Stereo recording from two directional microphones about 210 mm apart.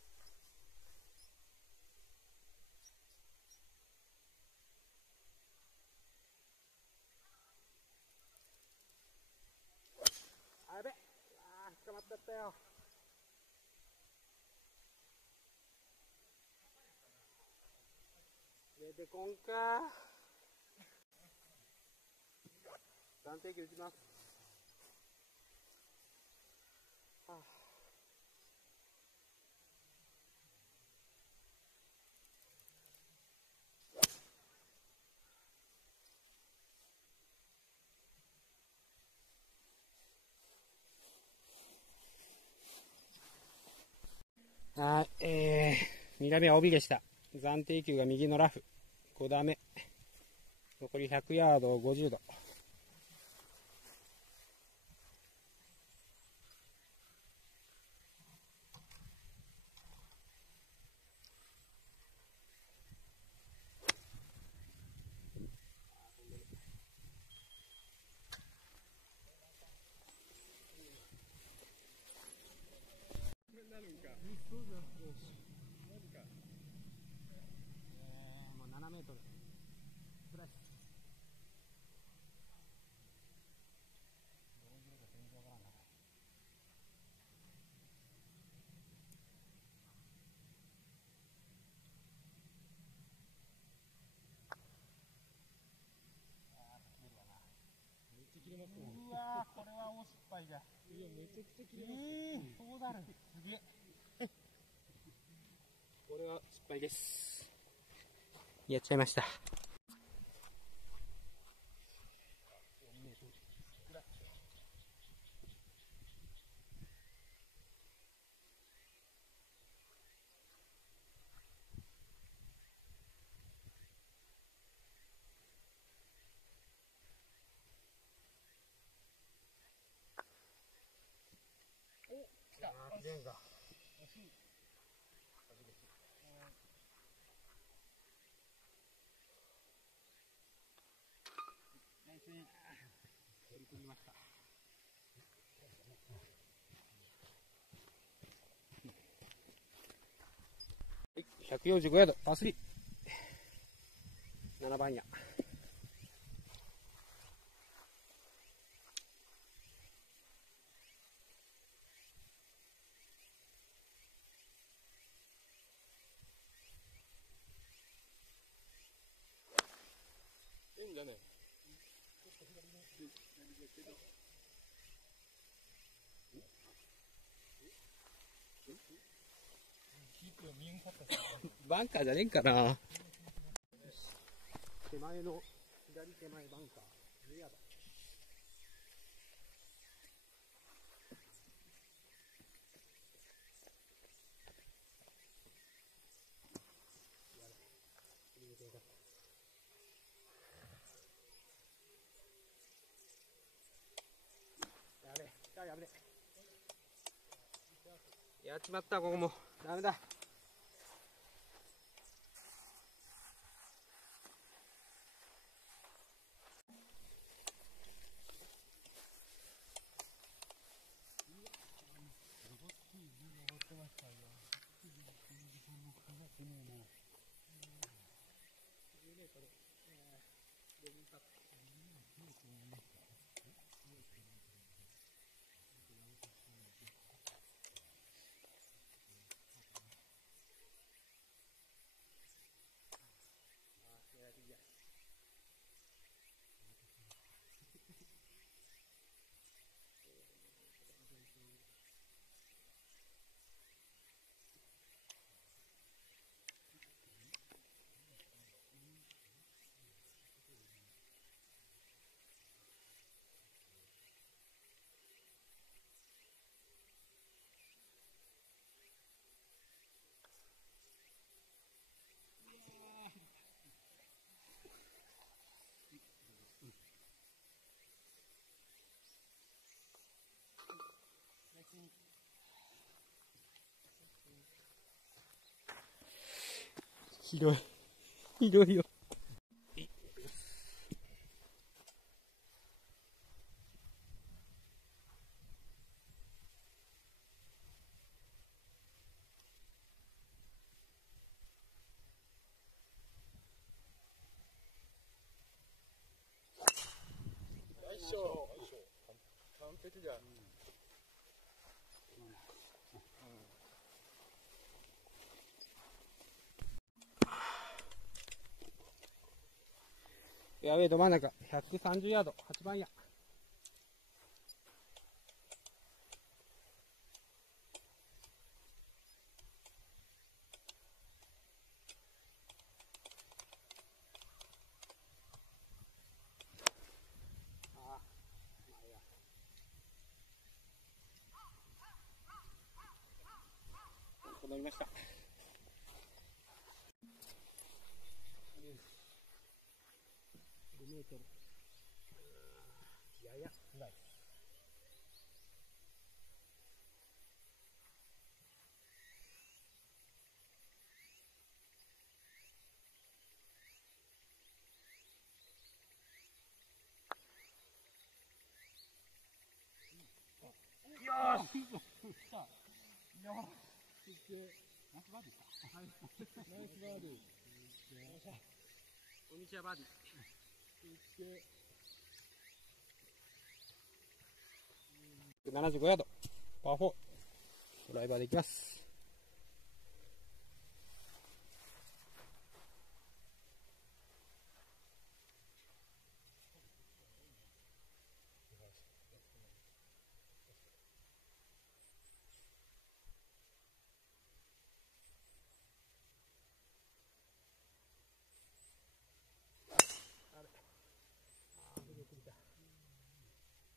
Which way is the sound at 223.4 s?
Centre (ahead or behind).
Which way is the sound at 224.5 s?
15° right (ahead or behind).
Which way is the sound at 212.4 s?
15° right (ahead or behind).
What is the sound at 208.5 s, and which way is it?
Speech, 5° right (ahead or behind).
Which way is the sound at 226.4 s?
30° right (ahead or behind).